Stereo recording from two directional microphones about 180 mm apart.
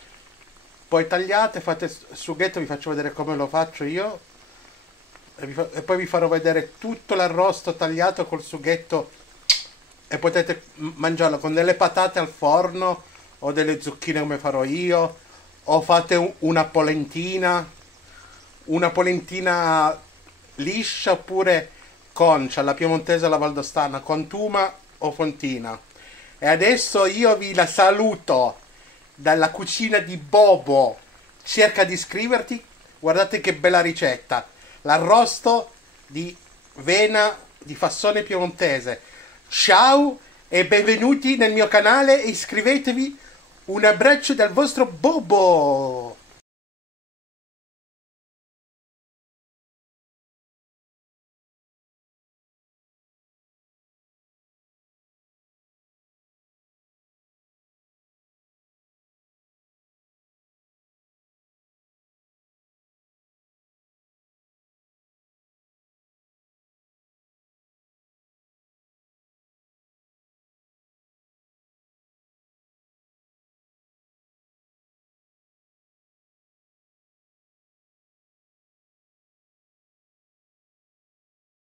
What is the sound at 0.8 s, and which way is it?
A man's voice, 15° left (ahead or behind).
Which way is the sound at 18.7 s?
15° left (ahead or behind).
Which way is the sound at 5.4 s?
15° left (ahead or behind).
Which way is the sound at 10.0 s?
15° left (ahead or behind).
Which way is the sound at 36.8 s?
15° left (ahead or behind).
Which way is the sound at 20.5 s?
15° left (ahead or behind).